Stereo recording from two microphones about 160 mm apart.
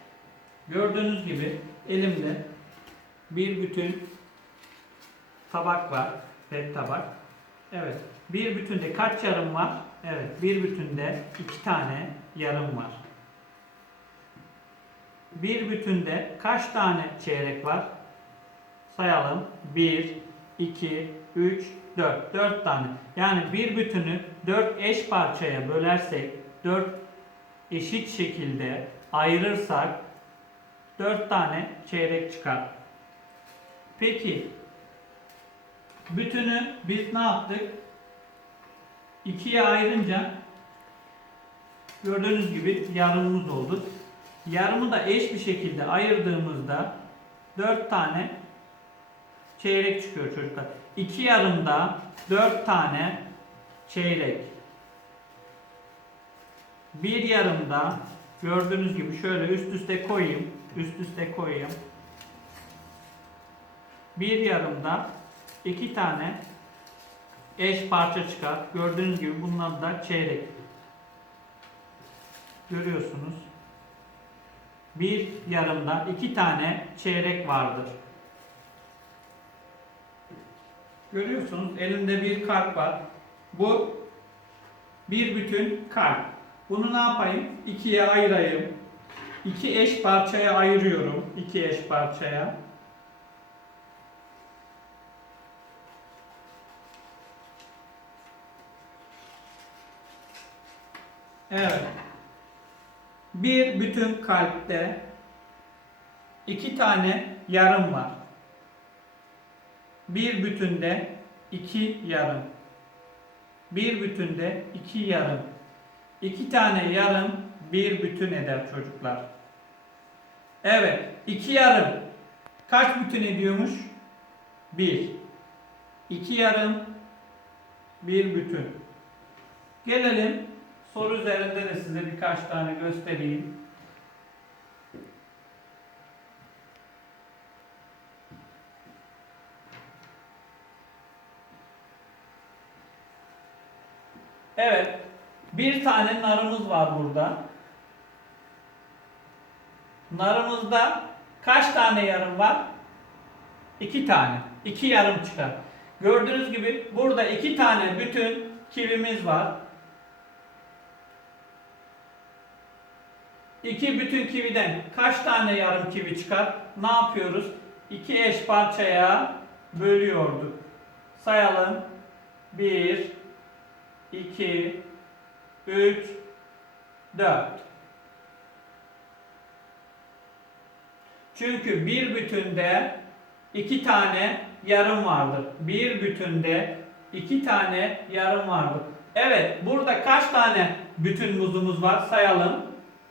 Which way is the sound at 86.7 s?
25° right (ahead or behind).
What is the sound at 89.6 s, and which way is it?
Music, 20° right (ahead or behind).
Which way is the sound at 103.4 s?
20° right (ahead or behind).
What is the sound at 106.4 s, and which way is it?
Music, 30° right (ahead or behind).